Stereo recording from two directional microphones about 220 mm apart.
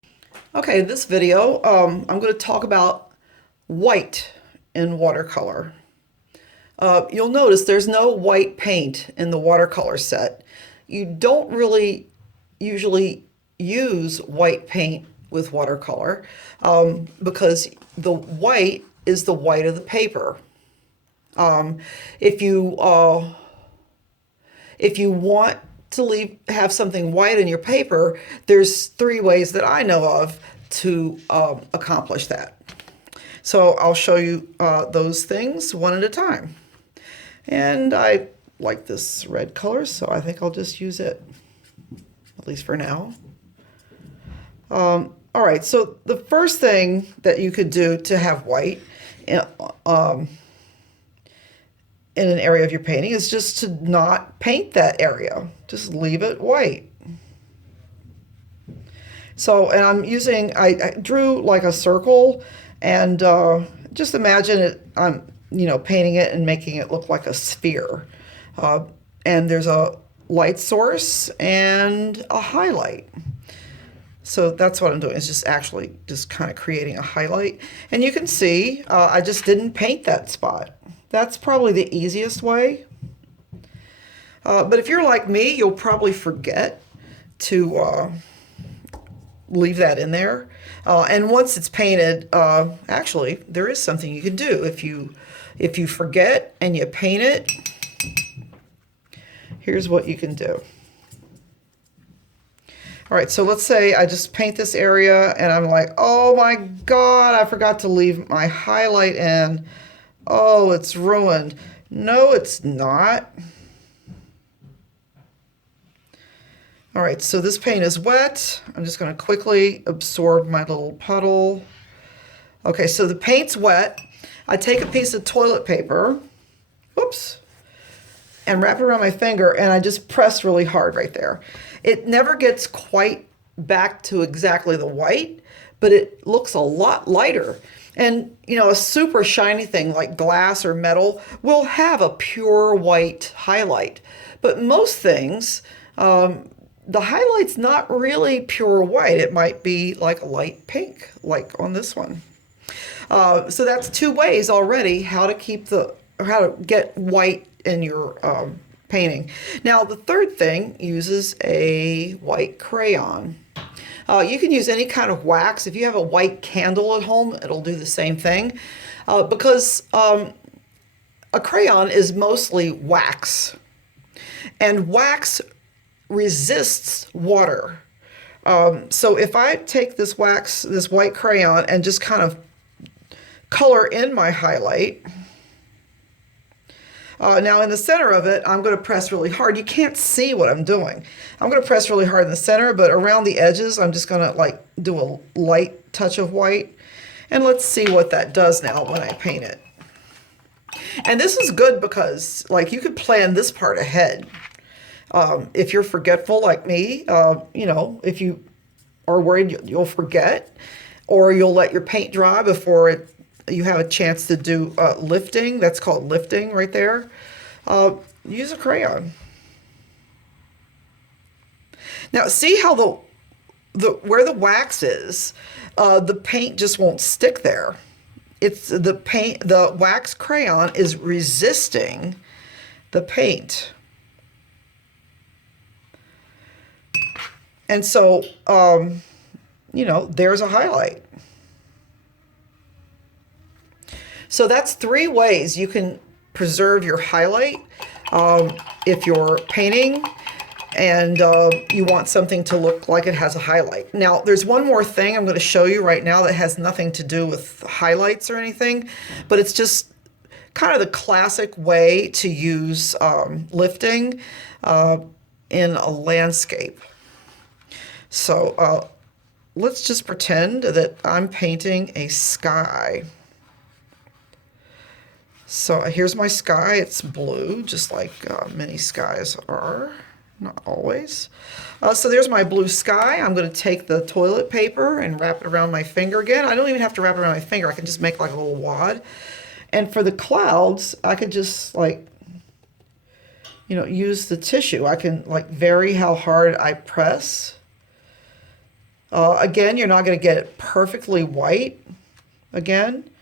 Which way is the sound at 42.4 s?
40° right (ahead or behind).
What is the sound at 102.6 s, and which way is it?
Speech, 45° right (ahead or behind).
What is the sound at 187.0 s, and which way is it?
Speech, 45° right (ahead or behind).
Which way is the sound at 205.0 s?
45° right (ahead or behind).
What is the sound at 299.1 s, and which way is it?
Speech, 40° right (ahead or behind).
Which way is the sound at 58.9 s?
40° right (ahead or behind).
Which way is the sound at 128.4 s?
45° right (ahead or behind).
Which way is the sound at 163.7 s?
40° right (ahead or behind).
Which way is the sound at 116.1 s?
45° right (ahead or behind).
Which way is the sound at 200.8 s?
45° right (ahead or behind).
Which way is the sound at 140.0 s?
45° right (ahead or behind).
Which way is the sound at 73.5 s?
40° right (ahead or behind).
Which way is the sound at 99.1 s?
40° right (ahead or behind).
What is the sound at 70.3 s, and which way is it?
Speech, 40° right (ahead or behind).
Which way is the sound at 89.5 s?
45° right (ahead or behind).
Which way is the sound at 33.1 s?
45° right (ahead or behind).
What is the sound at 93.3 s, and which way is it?
Speech, 45° right (ahead or behind).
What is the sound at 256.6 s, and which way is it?
Speech, 50° right (ahead or behind).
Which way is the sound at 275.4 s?
45° right (ahead or behind).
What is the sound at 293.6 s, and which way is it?
Speech, 40° right (ahead or behind).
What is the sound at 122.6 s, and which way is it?
A woman's voice, 40° right (ahead or behind).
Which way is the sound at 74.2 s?
40° right (ahead or behind).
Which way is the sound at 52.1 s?
40° right (ahead or behind).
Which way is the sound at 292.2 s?
35° right (ahead or behind).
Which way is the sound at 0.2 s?
45° right (ahead or behind).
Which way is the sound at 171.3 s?
40° right (ahead or behind).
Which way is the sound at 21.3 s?
45° right (ahead or behind).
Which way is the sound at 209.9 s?
45° right (ahead or behind).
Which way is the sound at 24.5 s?
40° right (ahead or behind).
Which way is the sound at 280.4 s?
50° right (ahead or behind).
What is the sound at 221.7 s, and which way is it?
Speech, 45° right (ahead or behind).